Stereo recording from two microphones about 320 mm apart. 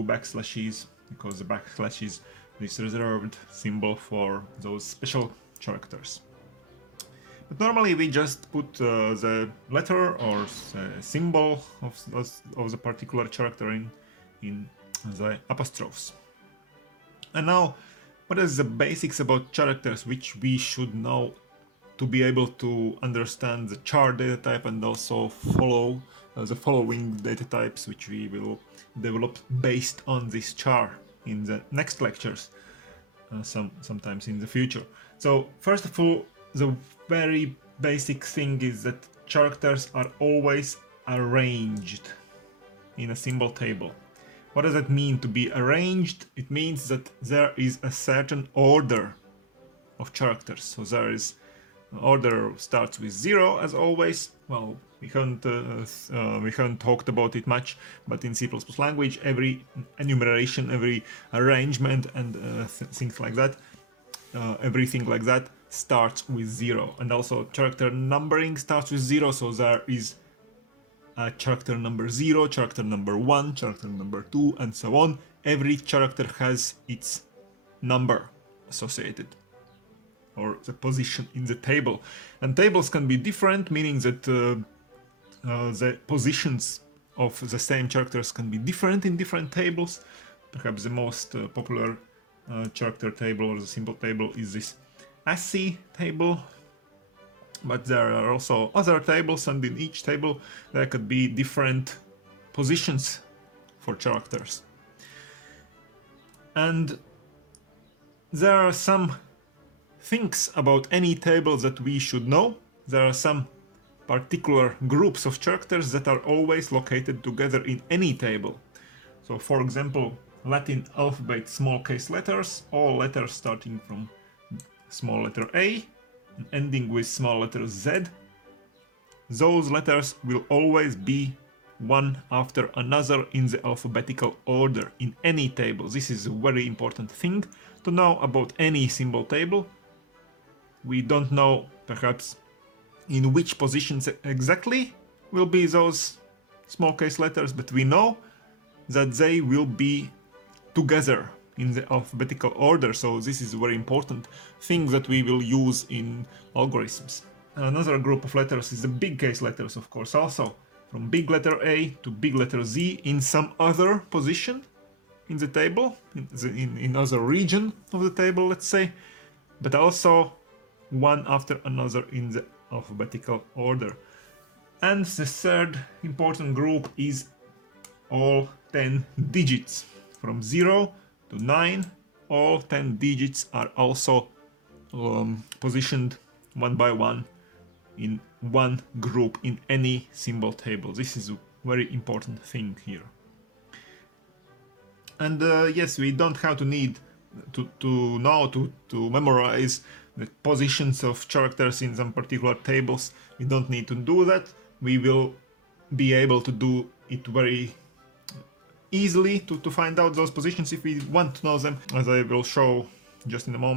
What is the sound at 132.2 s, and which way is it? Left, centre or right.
Speech, right.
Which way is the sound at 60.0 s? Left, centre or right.
Right.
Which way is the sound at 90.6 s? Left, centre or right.
Right.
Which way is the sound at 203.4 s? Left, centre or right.
Right.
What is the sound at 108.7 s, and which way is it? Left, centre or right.
Speech, right.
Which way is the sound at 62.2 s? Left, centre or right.
Right.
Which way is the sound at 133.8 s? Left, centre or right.
Right.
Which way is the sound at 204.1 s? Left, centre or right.
Right.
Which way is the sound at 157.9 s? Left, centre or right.
Right.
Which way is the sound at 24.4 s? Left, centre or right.
Right.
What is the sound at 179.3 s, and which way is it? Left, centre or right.
Speech, right.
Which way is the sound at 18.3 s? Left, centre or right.
Right.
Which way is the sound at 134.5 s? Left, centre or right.
Right.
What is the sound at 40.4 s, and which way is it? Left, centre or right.
Speech, right.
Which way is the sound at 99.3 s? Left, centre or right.
Right.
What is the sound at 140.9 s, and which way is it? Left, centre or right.
Speech, right.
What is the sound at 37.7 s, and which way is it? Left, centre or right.
Speech, right.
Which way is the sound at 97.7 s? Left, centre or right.
Right.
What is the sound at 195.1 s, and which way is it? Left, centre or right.
Speech, right.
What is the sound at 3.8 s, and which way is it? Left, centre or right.
Speech, right.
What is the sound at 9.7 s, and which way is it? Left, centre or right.
Speech, right.